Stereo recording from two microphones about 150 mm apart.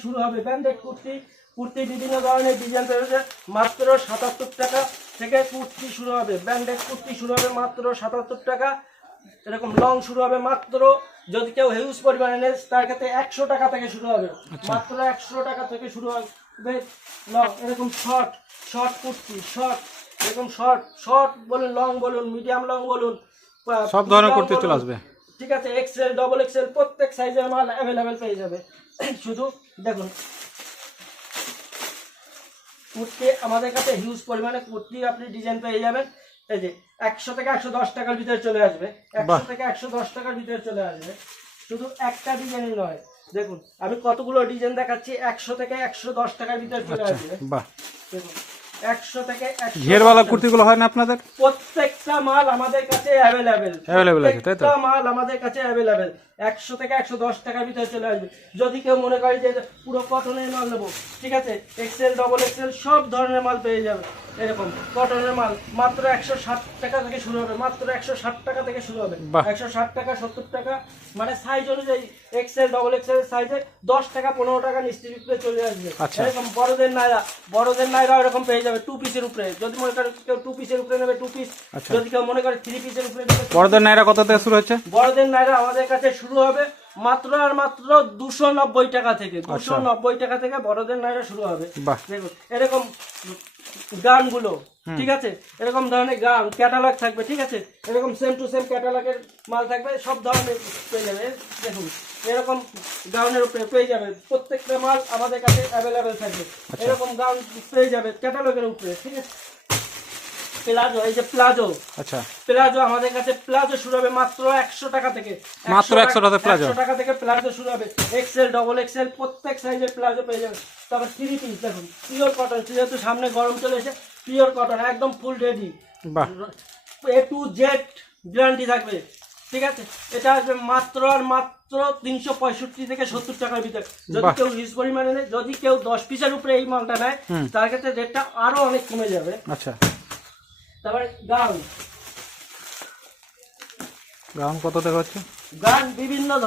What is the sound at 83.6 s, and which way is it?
Speech, 15° right (ahead or behind).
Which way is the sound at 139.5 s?
15° right (ahead or behind).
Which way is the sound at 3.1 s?
10° left (ahead or behind).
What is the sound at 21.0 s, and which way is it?
Speech, 5° left (ahead or behind).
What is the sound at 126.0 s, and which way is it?
Speech, 5° right (ahead or behind).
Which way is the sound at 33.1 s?
Centre (ahead or behind).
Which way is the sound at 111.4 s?
20° left (ahead or behind).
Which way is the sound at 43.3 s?
Centre (ahead or behind).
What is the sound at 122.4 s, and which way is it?
Speech, centre (ahead or behind).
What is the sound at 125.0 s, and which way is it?
Speech, 5° left (ahead or behind).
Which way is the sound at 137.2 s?
5° right (ahead or behind).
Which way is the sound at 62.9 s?
Centre (ahead or behind).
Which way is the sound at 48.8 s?
5° left (ahead or behind).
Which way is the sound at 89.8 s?
5° left (ahead or behind).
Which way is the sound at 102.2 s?
15° left (ahead or behind).